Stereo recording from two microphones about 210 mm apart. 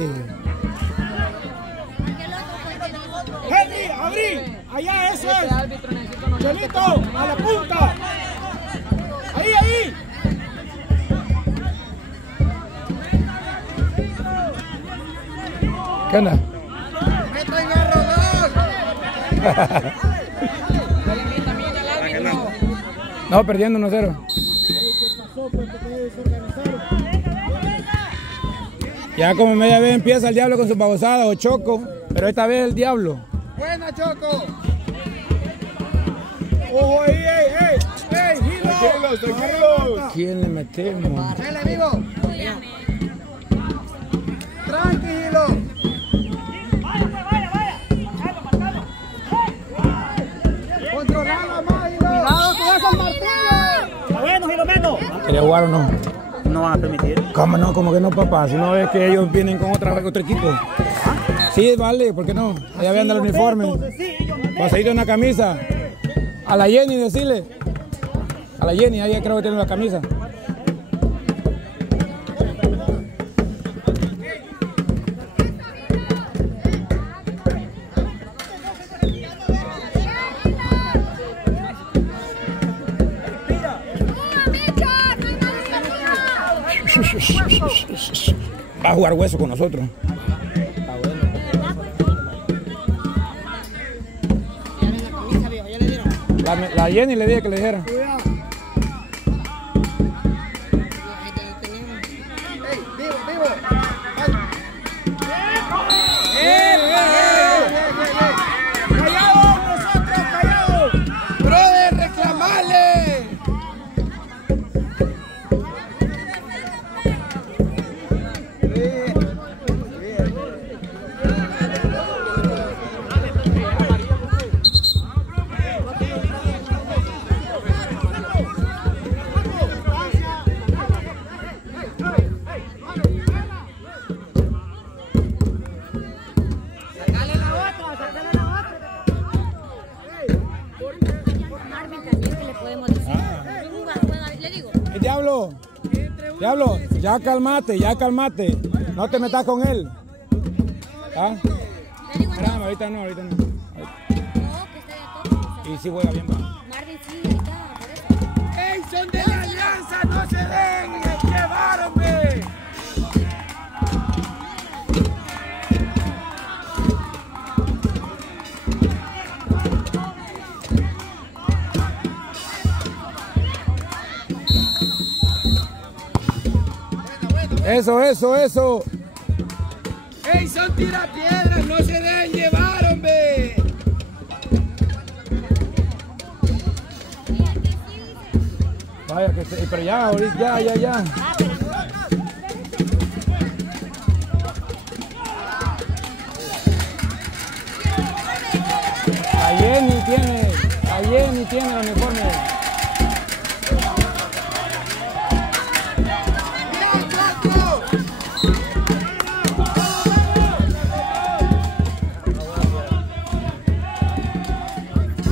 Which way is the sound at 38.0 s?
50° right (ahead or behind).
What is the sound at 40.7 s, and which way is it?
Speech, 40° right (ahead or behind).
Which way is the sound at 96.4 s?
20° right (ahead or behind).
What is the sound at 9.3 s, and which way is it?
Speech, 30° right (ahead or behind).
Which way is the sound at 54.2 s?
25° right (ahead or behind).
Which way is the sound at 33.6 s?
50° right (ahead or behind).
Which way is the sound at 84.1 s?
35° left (ahead or behind).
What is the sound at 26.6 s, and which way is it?
Music, 70° right (ahead or behind).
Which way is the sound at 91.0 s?
60° right (ahead or behind).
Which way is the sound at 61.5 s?
40° right (ahead or behind).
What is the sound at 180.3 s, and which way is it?
Music, 55° right (ahead or behind).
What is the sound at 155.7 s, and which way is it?
Speech, 30° right (ahead or behind).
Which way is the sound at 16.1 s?
10° left (ahead or behind).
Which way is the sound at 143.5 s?
60° right (ahead or behind).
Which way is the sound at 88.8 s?
35° right (ahead or behind).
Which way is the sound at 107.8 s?
50° right (ahead or behind).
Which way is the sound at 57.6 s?
30° right (ahead or behind).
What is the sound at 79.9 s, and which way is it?
Children playing, 60° right (ahead or behind).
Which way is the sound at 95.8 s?
30° right (ahead or behind).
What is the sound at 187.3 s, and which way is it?
Music, 55° right (ahead or behind).